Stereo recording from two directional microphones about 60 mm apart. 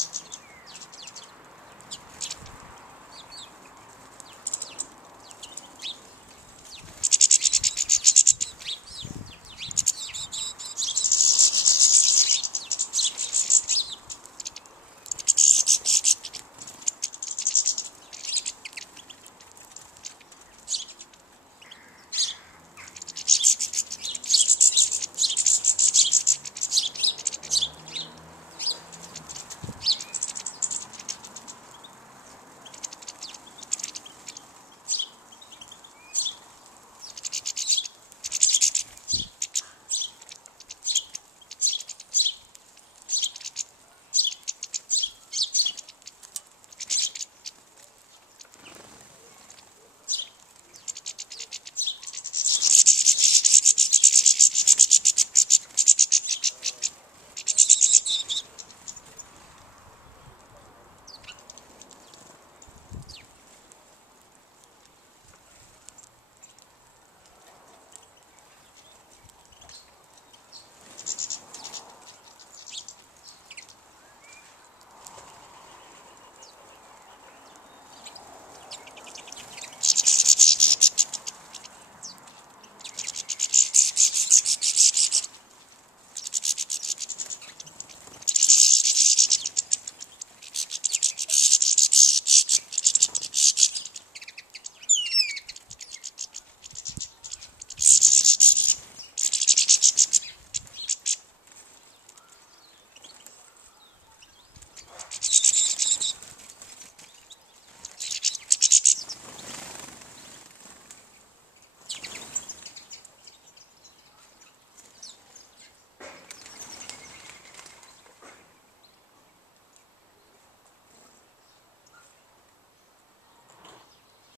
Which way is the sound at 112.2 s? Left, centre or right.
Left.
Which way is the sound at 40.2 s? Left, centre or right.
Centre.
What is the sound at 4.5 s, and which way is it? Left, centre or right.
Bird, left.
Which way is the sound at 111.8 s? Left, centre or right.
Centre.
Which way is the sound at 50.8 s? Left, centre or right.
Centre.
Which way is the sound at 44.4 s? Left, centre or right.
Centre.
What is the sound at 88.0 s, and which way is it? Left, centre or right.
Insect, centre.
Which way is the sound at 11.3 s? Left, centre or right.
Left.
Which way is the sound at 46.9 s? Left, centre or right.
Centre.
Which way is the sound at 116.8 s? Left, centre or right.
Centre.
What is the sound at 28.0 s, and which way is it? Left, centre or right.
Bird, centre.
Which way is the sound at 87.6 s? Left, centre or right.
Centre.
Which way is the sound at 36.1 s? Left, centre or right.
Left.